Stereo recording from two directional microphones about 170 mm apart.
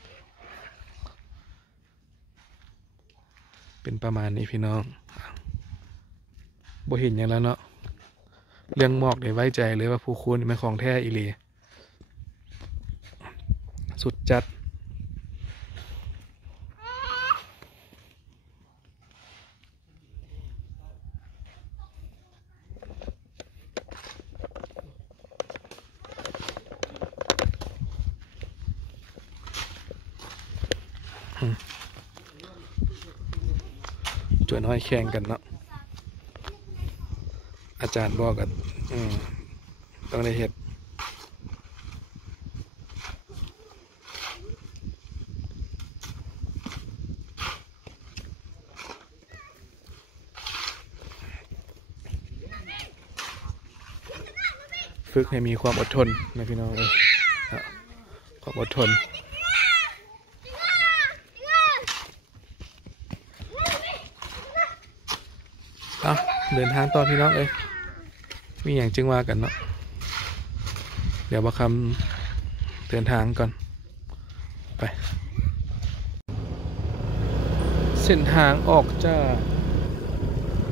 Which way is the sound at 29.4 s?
40° left (ahead or behind).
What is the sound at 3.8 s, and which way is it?
Speech, centre (ahead or behind).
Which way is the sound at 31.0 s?
Centre (ahead or behind).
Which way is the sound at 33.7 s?
5° right (ahead or behind).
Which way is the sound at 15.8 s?
75° left (ahead or behind).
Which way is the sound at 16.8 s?
90° left.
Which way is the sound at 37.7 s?
Centre (ahead or behind).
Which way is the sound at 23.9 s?
55° left (ahead or behind).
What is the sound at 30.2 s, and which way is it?
Walk, 25° left (ahead or behind).